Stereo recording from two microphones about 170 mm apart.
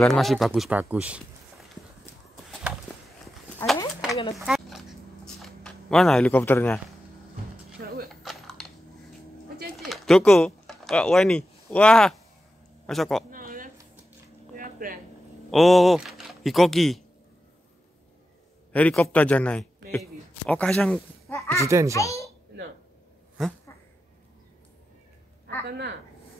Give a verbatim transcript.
Dan masih bagus-bagus. Mana helikopternya? Toko. Wah ini. Wah. Masa kok? Oh, Hikoki. Helikopter janai. Oh, kasang zitensa. Hah?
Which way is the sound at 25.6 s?
90° right.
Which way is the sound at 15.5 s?
Centre (ahead or behind).